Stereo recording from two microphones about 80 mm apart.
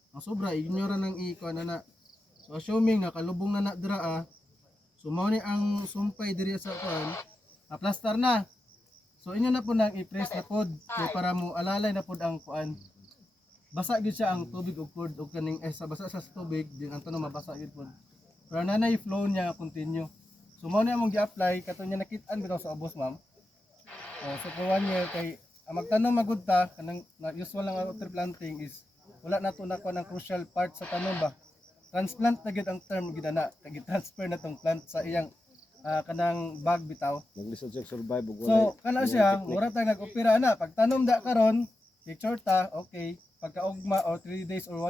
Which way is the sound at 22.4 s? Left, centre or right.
Left.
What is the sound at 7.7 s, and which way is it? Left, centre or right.
Speech, centre.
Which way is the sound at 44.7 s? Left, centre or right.
Centre.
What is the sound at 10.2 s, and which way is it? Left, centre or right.
Speech, left.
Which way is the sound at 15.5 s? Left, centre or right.
Centre.